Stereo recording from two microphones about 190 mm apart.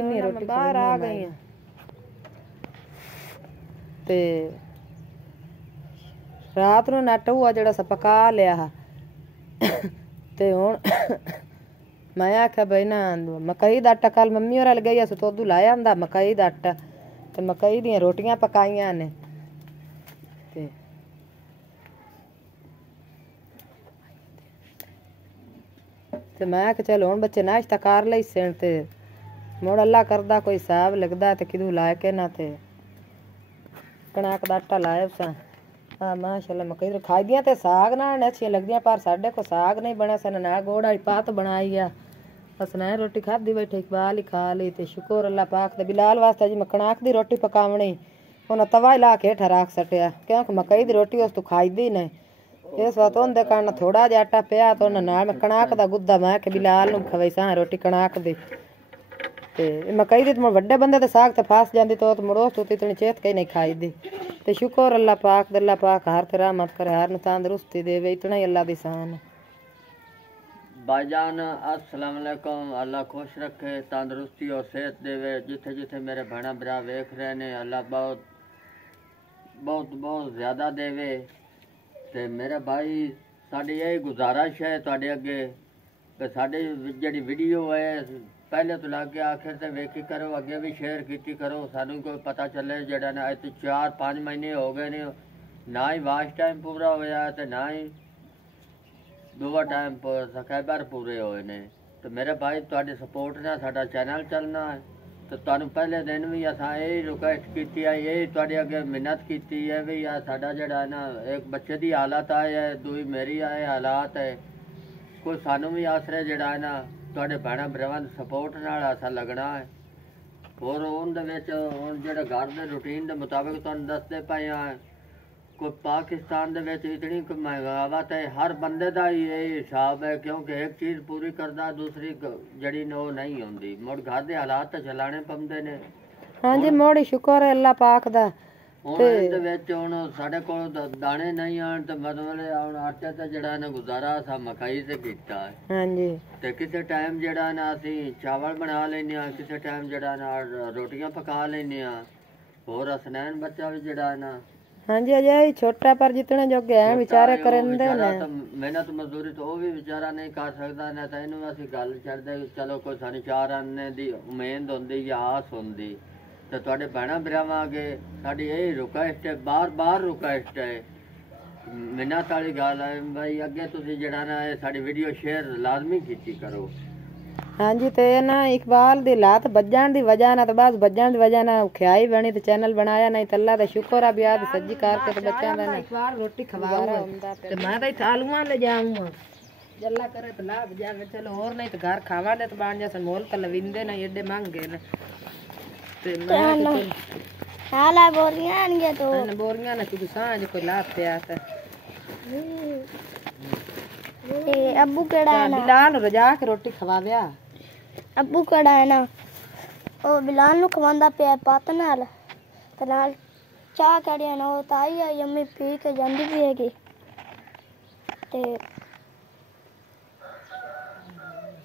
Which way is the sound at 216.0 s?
35° left (ahead or behind).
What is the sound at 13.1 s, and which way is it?
Speech, 35° left (ahead or behind).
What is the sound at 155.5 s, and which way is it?
Speech, 35° left (ahead or behind).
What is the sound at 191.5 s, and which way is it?
Speech, 5° left (ahead or behind).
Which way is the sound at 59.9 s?
15° left (ahead or behind).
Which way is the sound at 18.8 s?
50° left (ahead or behind).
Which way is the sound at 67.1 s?
40° left (ahead or behind).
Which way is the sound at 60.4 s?
30° left (ahead or behind).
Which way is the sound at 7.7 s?
40° left (ahead or behind).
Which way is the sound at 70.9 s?
10° left (ahead or behind).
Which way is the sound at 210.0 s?
55° left (ahead or behind).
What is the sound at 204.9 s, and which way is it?
Speech, 35° left (ahead or behind).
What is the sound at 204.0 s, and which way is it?
Speech, 60° left (ahead or behind).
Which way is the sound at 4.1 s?
45° left (ahead or behind).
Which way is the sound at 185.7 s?
15° right (ahead or behind).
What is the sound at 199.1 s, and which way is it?
Speech, 20° left (ahead or behind).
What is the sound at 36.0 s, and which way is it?
Speech, 30° left (ahead or behind).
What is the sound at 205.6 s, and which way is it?
Speech, 10° left (ahead or behind).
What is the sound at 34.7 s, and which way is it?
Speech, 15° left (ahead or behind).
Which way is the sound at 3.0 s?
70° left (ahead or behind).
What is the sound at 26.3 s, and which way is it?
Speech, 55° left (ahead or behind).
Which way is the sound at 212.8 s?
45° left (ahead or behind).